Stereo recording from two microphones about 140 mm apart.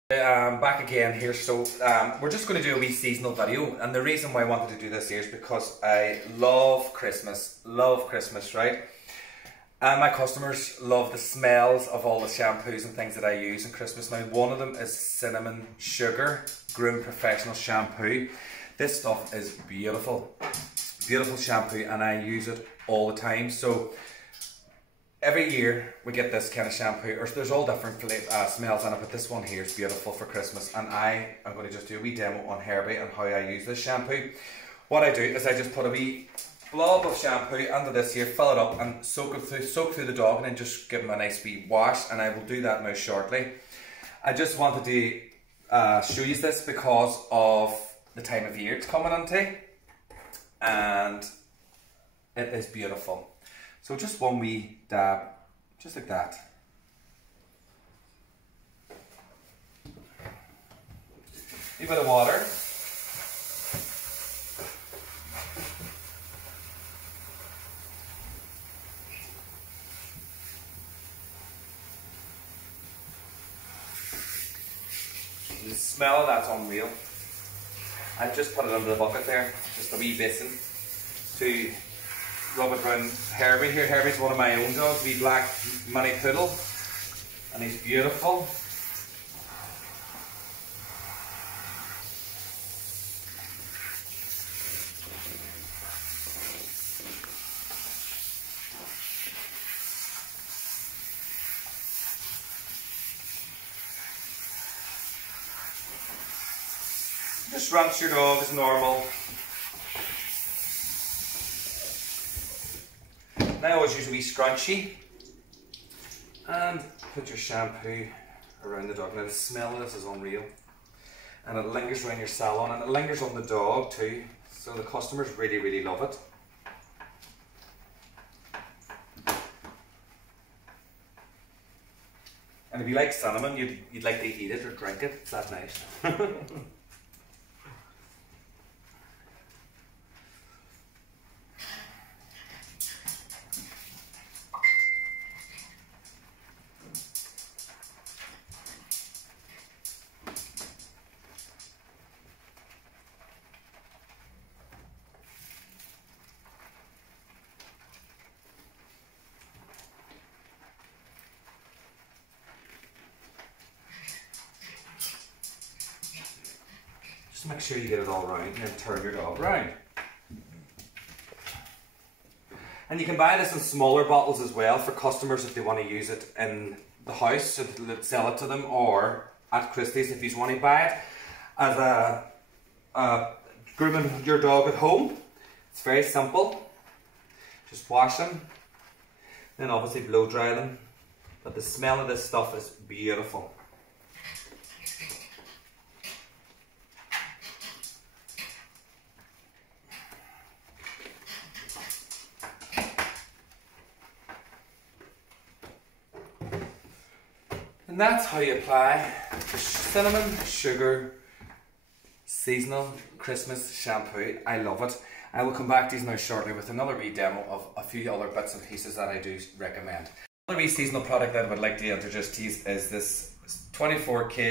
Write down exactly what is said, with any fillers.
I'm back again here, so um, we're just going to do a wee seasonal video, and the reason why I wanted to do this here is because I love Christmas, love Christmas, right? And my customers love the smells of all the shampoos and things that I use in Christmas. Now, one of them is Cinnamon Sugar Groom Professional Shampoo. This stuff is beautiful, beautiful shampoo, and I use it all the time. So every year we get this kind of shampoo, or there's all different uh, smells in it, but this one here is beautiful for Christmas, and I am going to just do a wee demo on Herbie and how I use this shampoo. What I do is I just put a wee blob of shampoo under this here, fill it up and soak it through, soak through the dog, and then just give him a nice wee wash, and I will do that now shortly. I just wanted to uh, show you this because of the time of year it's coming into, and it is beautiful. So just one wee dab, just like that. A bit of water. The smell of that's unreal. I've just put it under the bucket there, just a wee basin to rub it around Herbie here. Herbie's one of my own dogs, wee black mini poodle, and he's beautiful. Just rinse your dog as normal. And I always use a wee scrunchie and put your shampoo around the dog. Now the smell of this is unreal, and it lingers around your salon, and it lingers on the dog too, so the customers really really love it. And if you like cinnamon, you'd, you'd like to eat it or drink it. It's that nice. Just make sure you get it all round, and then turn your dog round. And you can buy this in smaller bottles as well for customers if they want to use it in the house, so sell it to them, or at Christie's if you want to buy it as a, a grooming your dog at home. It's very simple. Just wash them, then obviously blow dry them. But the smell of this stuff is beautiful. And that's how you apply the Cinnamon Sugar Seasonal Christmas Shampoo. I love it. I will come back to these now shortly with another wee demo of a few other bits and pieces that I do recommend. Another wee seasonal product that I would like to introduce to you is this twenty-four K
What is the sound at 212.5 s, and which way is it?
Speech, centre (ahead or behind).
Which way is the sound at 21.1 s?
5° left (ahead or behind).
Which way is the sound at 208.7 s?
Centre (ahead or behind).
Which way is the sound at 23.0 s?
Centre (ahead or behind).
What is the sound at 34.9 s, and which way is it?
Speech, centre (ahead or behind).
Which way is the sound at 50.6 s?
5° left (ahead or behind).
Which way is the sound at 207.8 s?
Centre (ahead or behind).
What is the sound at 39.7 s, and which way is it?
Speech, centre (ahead or behind).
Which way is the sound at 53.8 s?
10° left (ahead or behind).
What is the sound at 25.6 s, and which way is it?
Speech, 5° left (ahead or behind).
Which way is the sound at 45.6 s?
20° left (ahead or behind).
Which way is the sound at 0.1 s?
Centre (ahead or behind).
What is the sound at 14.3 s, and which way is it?
Speech, 5° left (ahead or behind).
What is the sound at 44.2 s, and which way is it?
A man's voice, 15° left (ahead or behind).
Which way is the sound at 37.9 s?
5° left (ahead or behind).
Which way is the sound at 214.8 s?
15° left (ahead or behind).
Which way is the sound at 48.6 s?
5° left (ahead or behind).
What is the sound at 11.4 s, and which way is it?
Speech, centre (ahead or behind).